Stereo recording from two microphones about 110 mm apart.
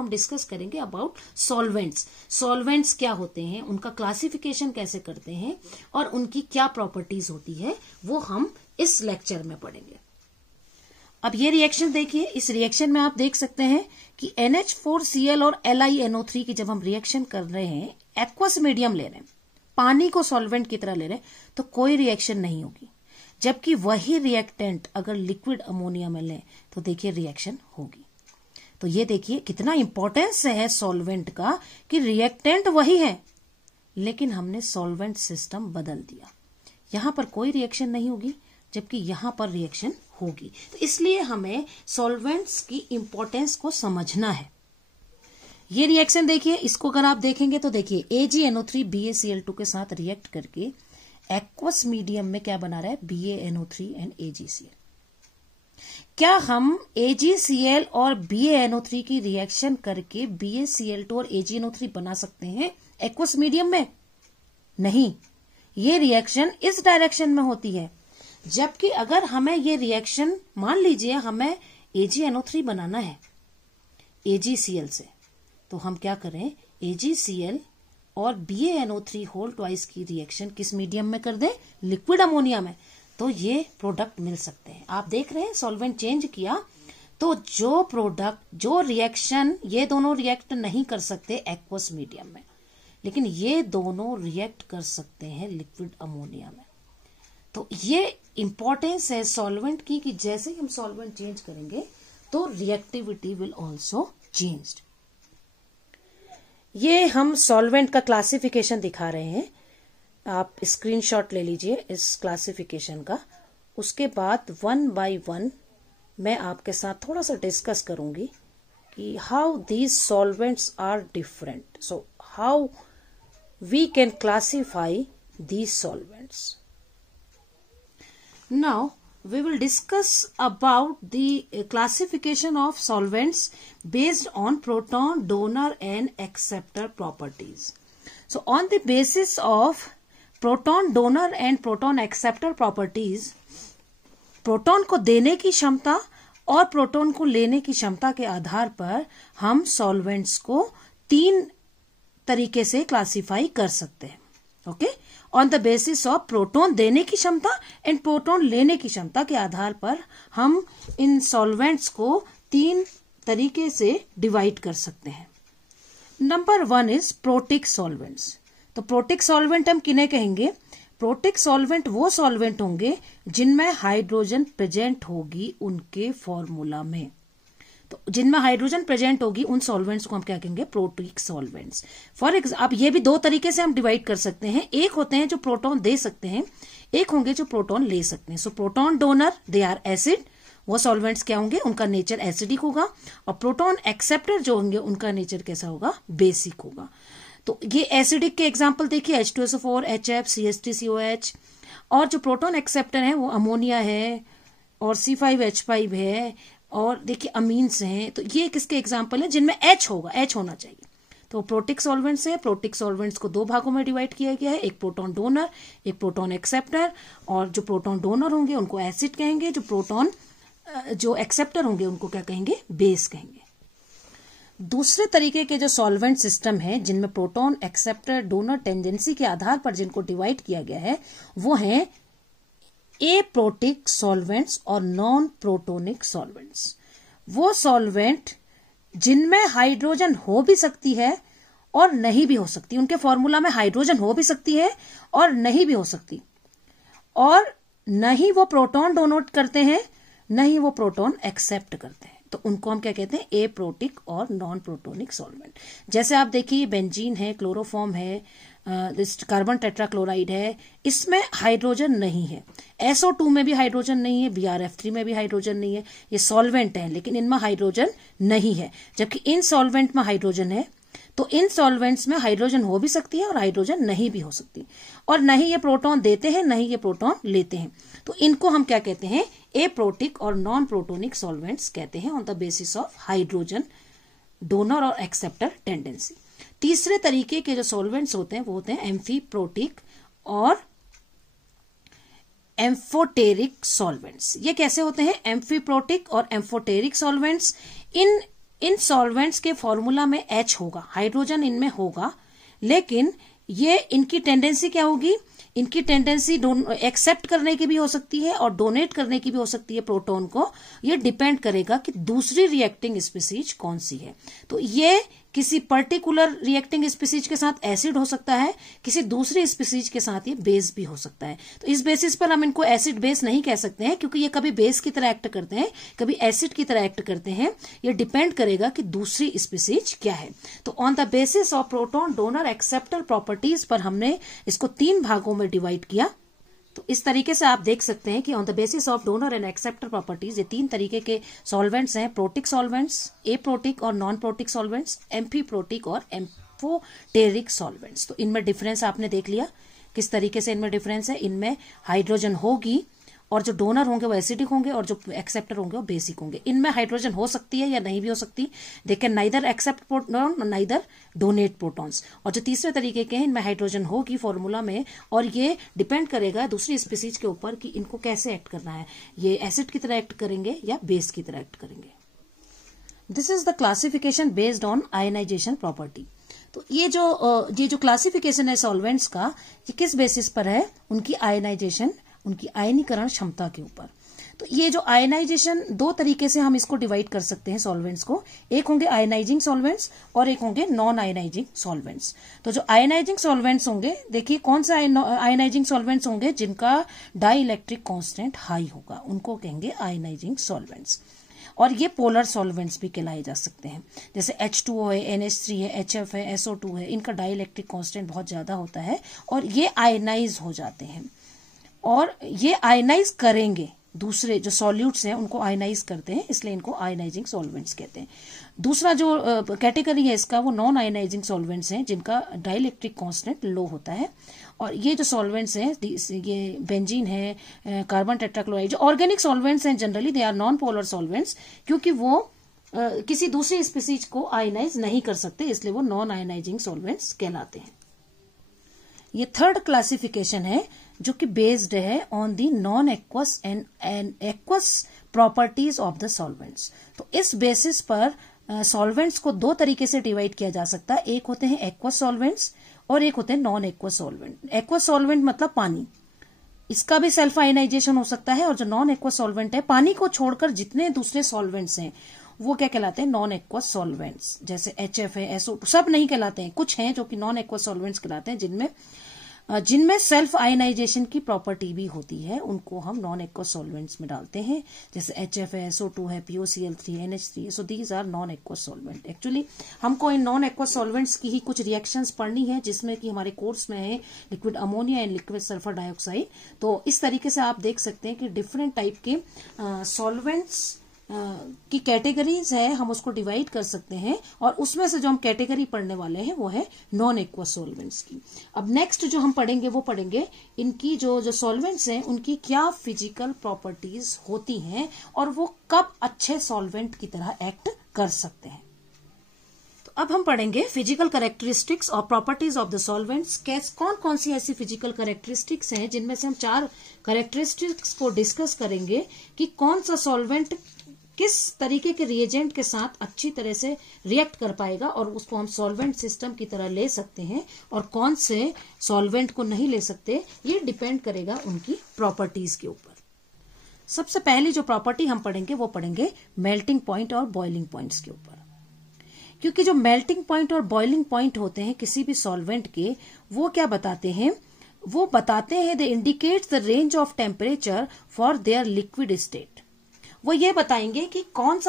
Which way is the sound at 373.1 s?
30° left (ahead or behind).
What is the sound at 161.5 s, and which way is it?
Speech, 5° left (ahead or behind).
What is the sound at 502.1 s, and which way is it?
A woman's voice, 35° left (ahead or behind).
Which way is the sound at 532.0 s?
20° left (ahead or behind).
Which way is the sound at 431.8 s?
5° left (ahead or behind).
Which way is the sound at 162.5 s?
25° left (ahead or behind).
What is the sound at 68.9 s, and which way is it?
A woman's voice, 20° left (ahead or behind).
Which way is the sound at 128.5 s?
Centre (ahead or behind).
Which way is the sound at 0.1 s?
10° left (ahead or behind).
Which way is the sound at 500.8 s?
45° left (ahead or behind).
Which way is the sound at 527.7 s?
50° left (ahead or behind).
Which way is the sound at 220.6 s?
Centre (ahead or behind).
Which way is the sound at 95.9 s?
Centre (ahead or behind).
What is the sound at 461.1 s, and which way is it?
Speech, 30° left (ahead or behind).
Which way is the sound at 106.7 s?
15° left (ahead or behind).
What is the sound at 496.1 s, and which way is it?
Speech, 40° left (ahead or behind).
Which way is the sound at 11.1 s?
10° left (ahead or behind).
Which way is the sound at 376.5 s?
35° left (ahead or behind).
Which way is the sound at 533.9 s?
20° left (ahead or behind).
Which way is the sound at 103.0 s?
20° left (ahead or behind).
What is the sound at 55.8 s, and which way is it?
A woman's voice, 25° left (ahead or behind).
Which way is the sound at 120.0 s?
10° left (ahead or behind).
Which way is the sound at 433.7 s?
15° left (ahead or behind).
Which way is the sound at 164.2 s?
10° left (ahead or behind).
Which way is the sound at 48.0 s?
30° left (ahead or behind).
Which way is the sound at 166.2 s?
20° left (ahead or behind).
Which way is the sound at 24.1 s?
15° left (ahead or behind).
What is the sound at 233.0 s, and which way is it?
Speech, 45° left (ahead or behind).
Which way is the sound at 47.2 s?
35° left (ahead or behind).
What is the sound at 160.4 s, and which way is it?
Speech, 25° left (ahead or behind).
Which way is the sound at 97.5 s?
5° left (ahead or behind).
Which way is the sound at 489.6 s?
10° left (ahead or behind).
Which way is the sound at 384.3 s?
25° left (ahead or behind).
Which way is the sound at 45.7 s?
20° left (ahead or behind).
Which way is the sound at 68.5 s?
40° left (ahead or behind).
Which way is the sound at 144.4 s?
5° left (ahead or behind).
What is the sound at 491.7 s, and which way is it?
A woman's voice, 35° left (ahead or behind).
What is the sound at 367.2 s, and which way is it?
A woman's voice, 20° left (ahead or behind).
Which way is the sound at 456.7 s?
20° left (ahead or behind).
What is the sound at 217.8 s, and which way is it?
Speech, 15° left (ahead or behind).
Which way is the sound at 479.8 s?
15° left (ahead or behind).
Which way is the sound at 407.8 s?
Centre (ahead or behind).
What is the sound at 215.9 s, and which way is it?
Speech, centre (ahead or behind).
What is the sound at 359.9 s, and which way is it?
A woman's voice, 5° left (ahead or behind).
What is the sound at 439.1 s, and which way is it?
Speech, 25° left (ahead or behind).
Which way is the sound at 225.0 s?
20° left (ahead or behind).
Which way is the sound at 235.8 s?
20° left (ahead or behind).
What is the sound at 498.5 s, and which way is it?
A woman's voice, 50° left (ahead or behind).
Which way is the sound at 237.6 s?
20° left (ahead or behind).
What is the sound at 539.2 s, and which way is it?
Speech, 20° left (ahead or behind).